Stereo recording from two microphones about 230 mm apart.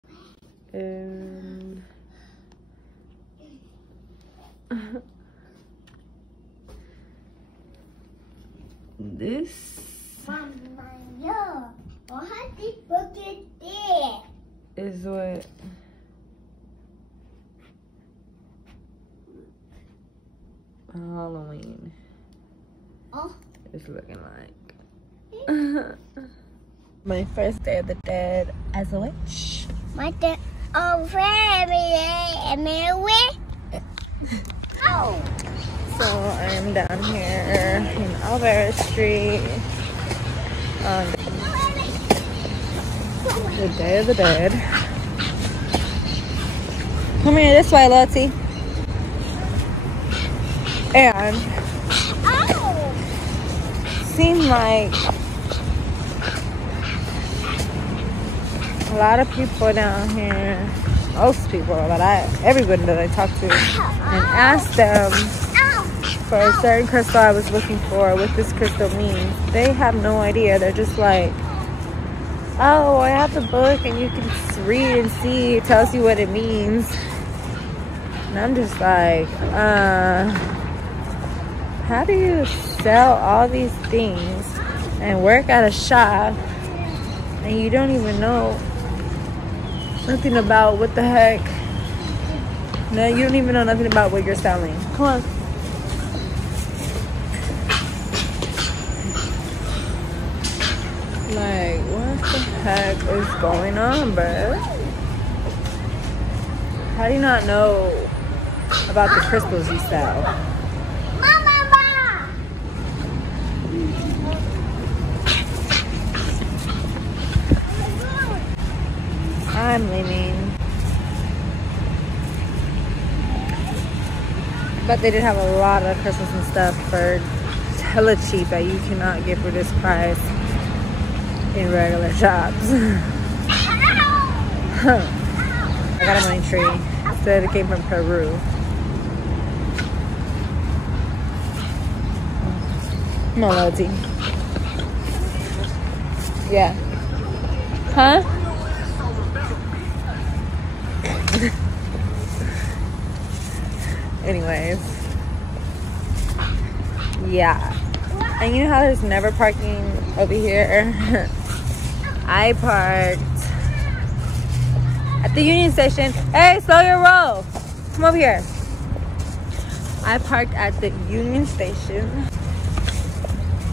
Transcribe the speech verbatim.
And this. Mama, look at this. Is what? Halloween. Oh. It's looking like. My first day of the dead as a witch. My dad. Oh, oh. So I'm down here in Alvera Street on the Day of the Dead. Come here this way, Lottie. And oh. Seemed like a lot of people down here, most people, but I, everybody that I talked to, and asked them for a certain crystal I was looking for, what this crystal means. They have no idea. They're just like, oh, I have the book and you can read and see. It tells you what it means. And I'm just like, uh, how do you sell all these things and work at a shop and you don't even know nothing about what the heck? No, you don't even know nothing about what you're selling. Come on. Like, what the heck is going on, bro? How do you not know about the crystals you sell? I'm leaving. But they did have a lot of crystals and stuff for hella cheap that you cannot get for this price in regular shops. I got a money tree. It said it came from Peru. Come on, Lottie. Yeah. Huh? Anyways. Yeah. And you know how there's never parking over here? I parked at the Union Station. Hey, slow your roll. Come over here. I parked at the Union Station.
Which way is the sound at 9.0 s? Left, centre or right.
Centre.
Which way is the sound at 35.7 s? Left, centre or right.
Centre.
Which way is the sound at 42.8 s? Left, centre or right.
Centre.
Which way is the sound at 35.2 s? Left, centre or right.
Centre.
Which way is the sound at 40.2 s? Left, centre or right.
Centre.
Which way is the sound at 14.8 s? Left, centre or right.
Centre.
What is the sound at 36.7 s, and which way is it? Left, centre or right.
Child singing, centre.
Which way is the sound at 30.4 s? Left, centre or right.
Centre.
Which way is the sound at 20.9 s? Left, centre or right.
Centre.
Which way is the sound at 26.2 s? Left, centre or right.
Right.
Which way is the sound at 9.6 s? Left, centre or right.
Centre.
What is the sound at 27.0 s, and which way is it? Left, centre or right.
Speech, centre.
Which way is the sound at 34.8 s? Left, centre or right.
Centre.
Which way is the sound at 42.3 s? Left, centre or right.
Centre.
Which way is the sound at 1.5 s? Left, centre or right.
Centre.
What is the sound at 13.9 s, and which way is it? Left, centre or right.
Babbling, centre.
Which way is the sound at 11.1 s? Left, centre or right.
Centre.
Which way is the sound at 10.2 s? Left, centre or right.
Centre.